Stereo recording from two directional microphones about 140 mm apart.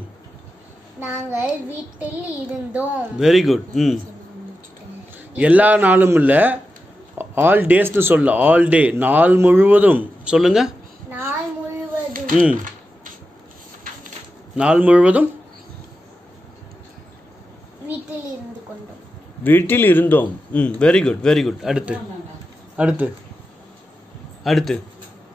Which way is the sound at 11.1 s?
15° right (ahead or behind).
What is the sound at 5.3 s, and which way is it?
Speech, 10° right (ahead or behind).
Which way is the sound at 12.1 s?
80° right.